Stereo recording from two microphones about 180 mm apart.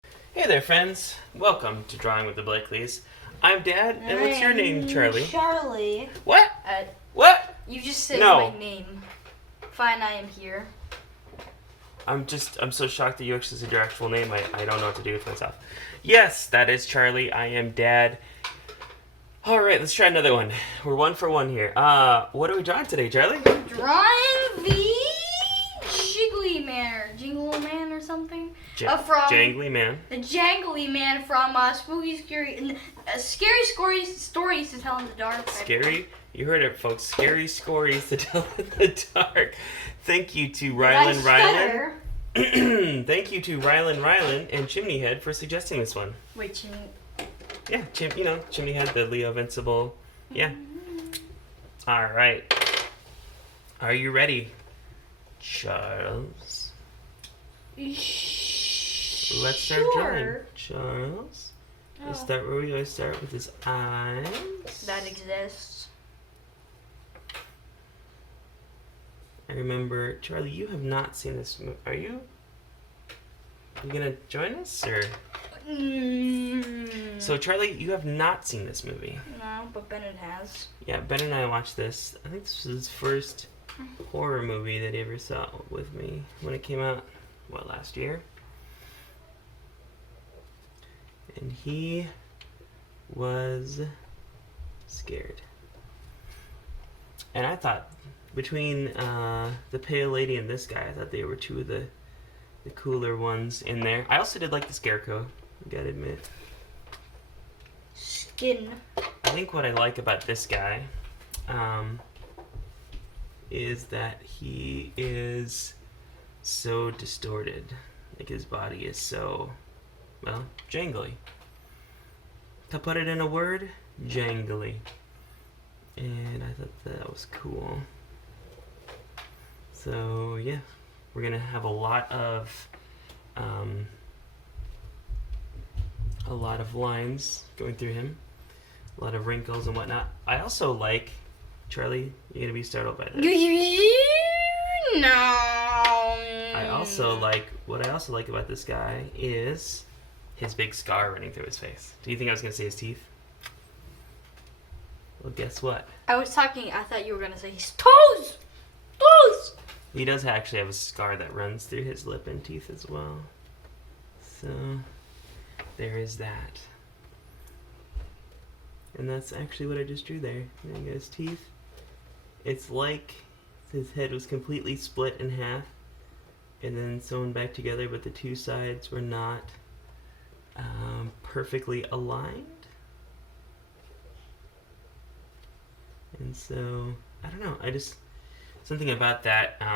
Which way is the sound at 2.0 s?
30° left (ahead or behind).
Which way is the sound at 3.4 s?
40° left (ahead or behind).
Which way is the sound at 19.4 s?
40° left (ahead or behind).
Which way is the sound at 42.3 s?
35° left (ahead or behind).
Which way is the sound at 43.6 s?
35° left (ahead or behind).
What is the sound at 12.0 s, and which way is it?
Speech, 35° left (ahead or behind).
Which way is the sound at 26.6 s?
5° right (ahead or behind).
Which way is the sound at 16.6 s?
50° left (ahead or behind).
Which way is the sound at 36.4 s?
40° left (ahead or behind).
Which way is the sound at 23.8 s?
10° right (ahead or behind).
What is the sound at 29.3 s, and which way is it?
Speech, 45° left (ahead or behind).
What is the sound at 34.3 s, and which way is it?
A woman's voice, 10° right (ahead or behind).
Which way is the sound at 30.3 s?
5° right (ahead or behind).